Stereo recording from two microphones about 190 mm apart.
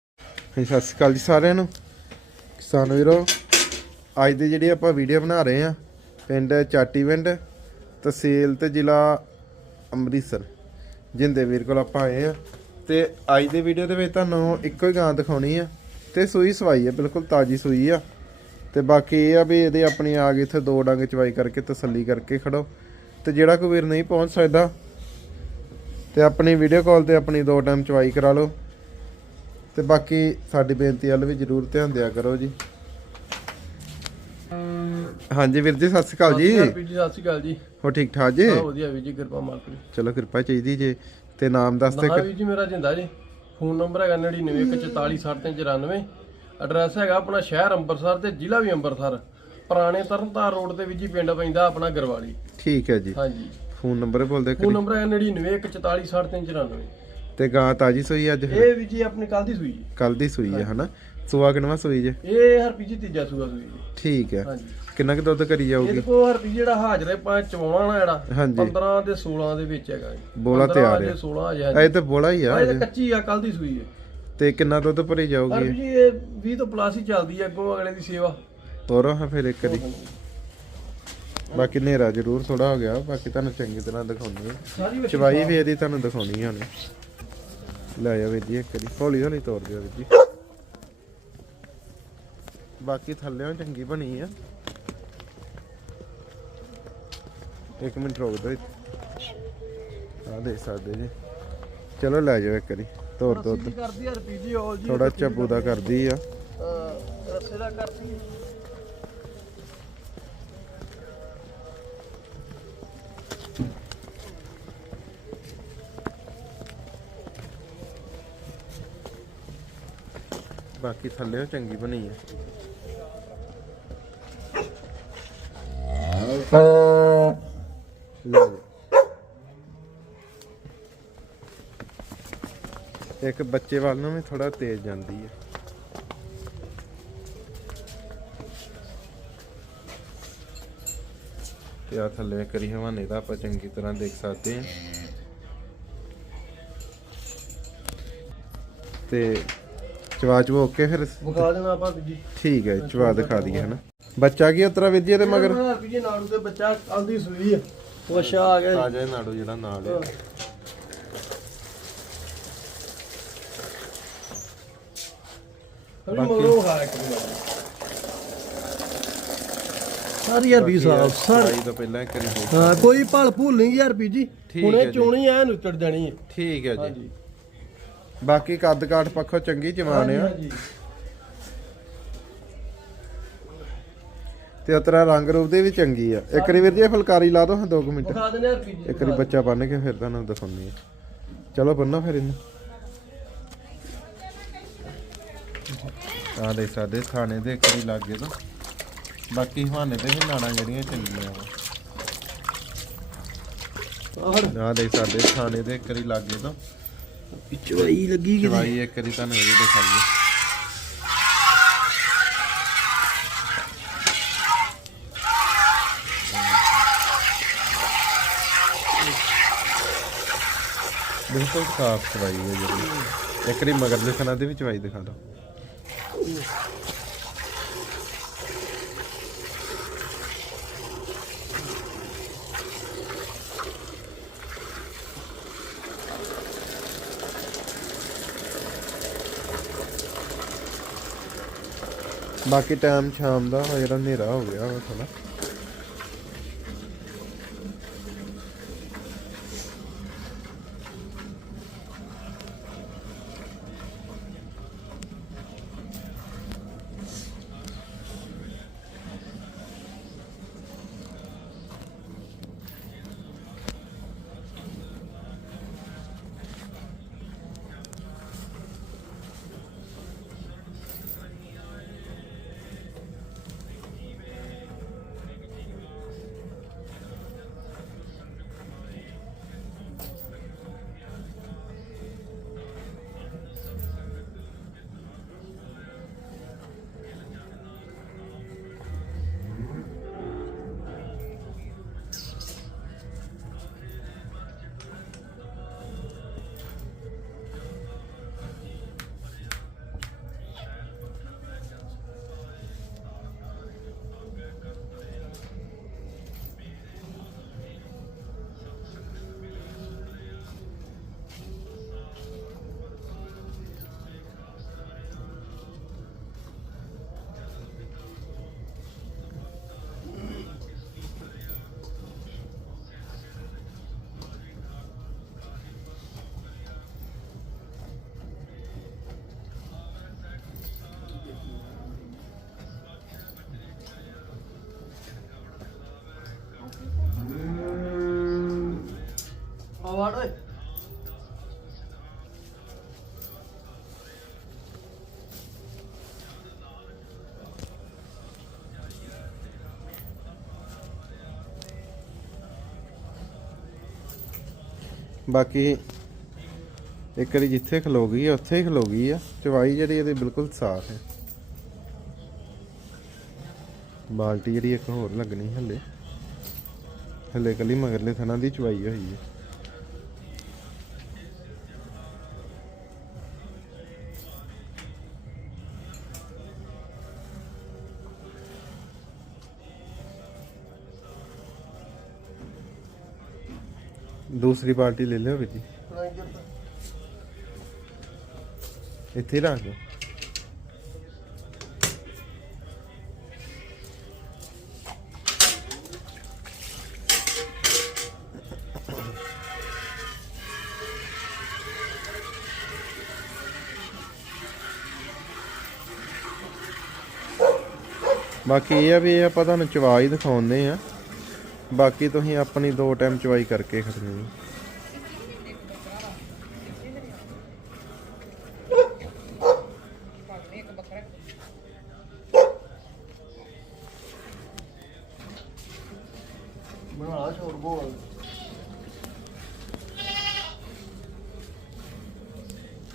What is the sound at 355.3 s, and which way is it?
Speech, 15° right (ahead or behind).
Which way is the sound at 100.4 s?
15° right (ahead or behind).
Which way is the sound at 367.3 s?
15° right (ahead or behind).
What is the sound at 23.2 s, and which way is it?
Speech, 15° right (ahead or behind).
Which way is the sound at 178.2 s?
10° right (ahead or behind).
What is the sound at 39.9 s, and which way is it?
Speech, 15° right (ahead or behind).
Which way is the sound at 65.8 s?
Centre (ahead or behind).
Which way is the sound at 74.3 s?
20° right (ahead or behind).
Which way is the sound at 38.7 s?
5° right (ahead or behind).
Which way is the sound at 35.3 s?
10° right (ahead or behind).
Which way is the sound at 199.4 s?
Centre (ahead or behind).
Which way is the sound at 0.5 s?
10° right (ahead or behind).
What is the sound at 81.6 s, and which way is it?
Speech, 10° right (ahead or behind).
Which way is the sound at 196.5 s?
5° right (ahead or behind).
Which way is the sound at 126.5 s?
20° right (ahead or behind).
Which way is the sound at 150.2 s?
20° right (ahead or behind).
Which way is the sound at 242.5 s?
10° right (ahead or behind).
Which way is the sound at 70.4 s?
15° right (ahead or behind).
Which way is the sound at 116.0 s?
5° right (ahead or behind).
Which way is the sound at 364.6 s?
15° right (ahead or behind).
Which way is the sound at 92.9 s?
10° right (ahead or behind).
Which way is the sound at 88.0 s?
10° right (ahead or behind).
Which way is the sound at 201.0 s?
15° right (ahead or behind).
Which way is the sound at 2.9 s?
15° right (ahead or behind).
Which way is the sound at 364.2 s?
15° right (ahead or behind).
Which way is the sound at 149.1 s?
5° right (ahead or behind).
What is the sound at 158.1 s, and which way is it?
Speech, 25° left (ahead or behind).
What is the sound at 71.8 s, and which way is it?
Speech, 15° right (ahead or behind).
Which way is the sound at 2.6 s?
25° right (ahead or behind).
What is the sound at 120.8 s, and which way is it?
Speech, 10° right (ahead or behind).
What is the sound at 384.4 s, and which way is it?
Speech, 15° right (ahead or behind).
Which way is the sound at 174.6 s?
40° right (ahead or behind).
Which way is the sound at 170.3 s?
65° right (ahead or behind).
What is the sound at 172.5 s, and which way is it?
Speech, 60° right (ahead or behind).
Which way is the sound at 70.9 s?
5° right (ahead or behind).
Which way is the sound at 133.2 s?
10° right (ahead or behind).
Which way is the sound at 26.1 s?
10° right (ahead or behind).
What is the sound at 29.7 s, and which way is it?
Speech, 15° right (ahead or behind).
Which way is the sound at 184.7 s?
15° right (ahead or behind).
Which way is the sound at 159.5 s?
5° right (ahead or behind).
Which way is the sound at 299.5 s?
65° right (ahead or behind).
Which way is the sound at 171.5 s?
Centre (ahead or behind).